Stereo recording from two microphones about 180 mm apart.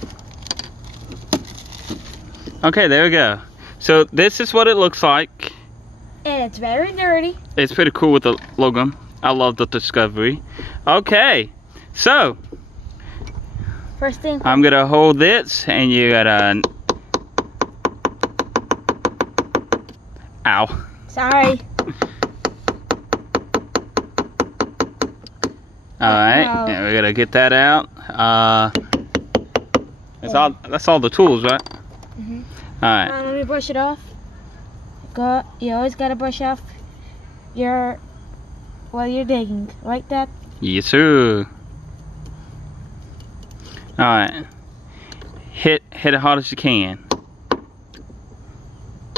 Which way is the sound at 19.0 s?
40° right (ahead or behind).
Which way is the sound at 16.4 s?
10° right (ahead or behind).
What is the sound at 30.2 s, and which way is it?
Speech, 15° right (ahead or behind).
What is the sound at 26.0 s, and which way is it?
Speech, 20° right (ahead or behind).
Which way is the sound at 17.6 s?
40° right (ahead or behind).